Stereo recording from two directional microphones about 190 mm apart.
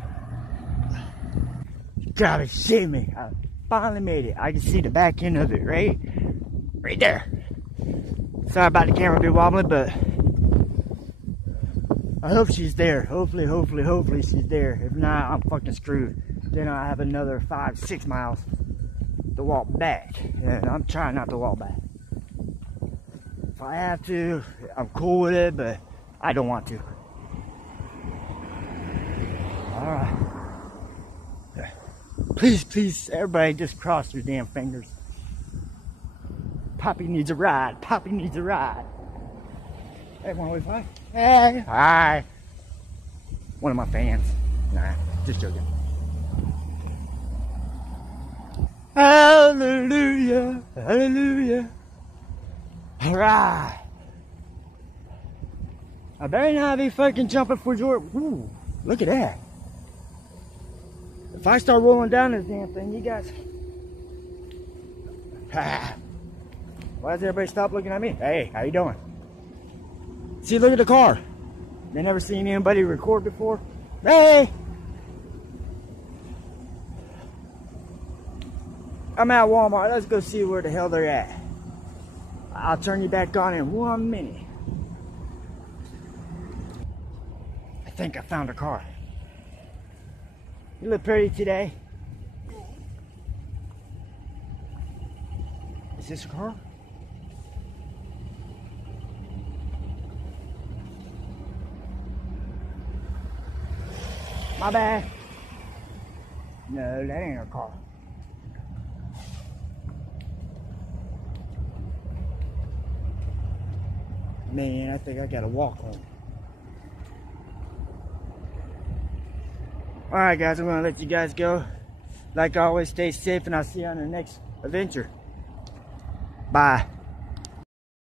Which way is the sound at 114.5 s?
30° left (ahead or behind).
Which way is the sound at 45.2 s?
10° right (ahead or behind).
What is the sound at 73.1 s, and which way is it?
Speech, 15° right (ahead or behind).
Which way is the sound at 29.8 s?
10° right (ahead or behind).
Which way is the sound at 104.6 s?
10° right (ahead or behind).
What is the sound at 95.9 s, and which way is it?
Speech, centre (ahead or behind).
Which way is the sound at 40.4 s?
55° left (ahead or behind).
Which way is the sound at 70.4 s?
30° left (ahead or behind).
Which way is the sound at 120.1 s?
Centre (ahead or behind).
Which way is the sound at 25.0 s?
Centre (ahead or behind).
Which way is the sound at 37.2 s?
Centre (ahead or behind).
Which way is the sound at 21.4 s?
15° left (ahead or behind).